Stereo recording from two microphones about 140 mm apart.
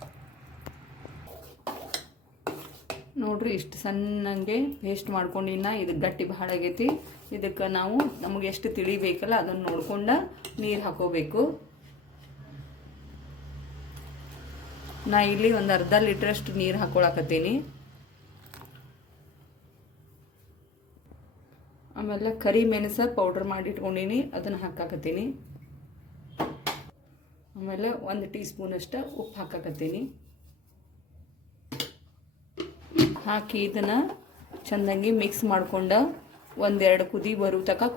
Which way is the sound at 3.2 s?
40° left (ahead or behind).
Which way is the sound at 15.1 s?
60° left (ahead or behind).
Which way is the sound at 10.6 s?
50° left (ahead or behind).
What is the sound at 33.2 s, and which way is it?
A woman's voice, 50° left (ahead or behind).